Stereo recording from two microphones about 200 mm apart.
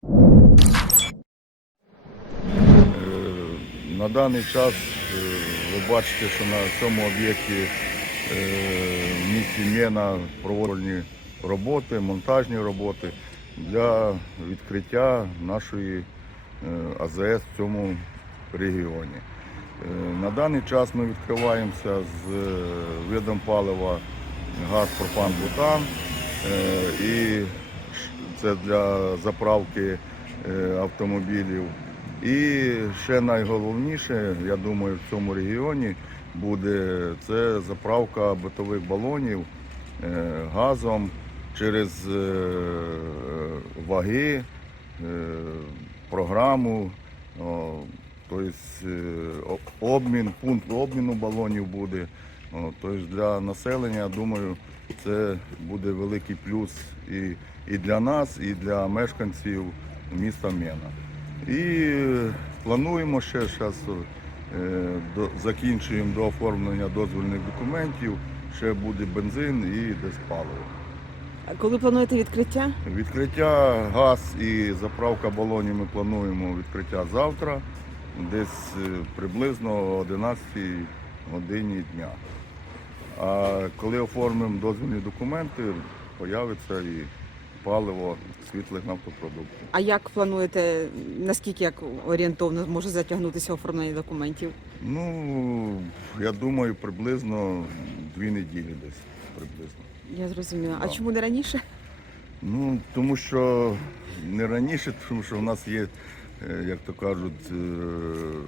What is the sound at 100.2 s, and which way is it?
Speech, 25° right (ahead or behind).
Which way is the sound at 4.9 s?
40° left (ahead or behind).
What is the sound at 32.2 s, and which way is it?
Speech, 5° right (ahead or behind).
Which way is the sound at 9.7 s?
5° right (ahead or behind).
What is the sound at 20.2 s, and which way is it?
Speech, centre (ahead or behind).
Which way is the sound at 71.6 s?
25° right (ahead or behind).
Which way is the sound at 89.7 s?
25° right (ahead or behind).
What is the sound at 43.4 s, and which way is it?
Speech, 5° right (ahead or behind).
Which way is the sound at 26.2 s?
45° left (ahead or behind).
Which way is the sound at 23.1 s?
5° right (ahead or behind).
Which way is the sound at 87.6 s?
10° right (ahead or behind).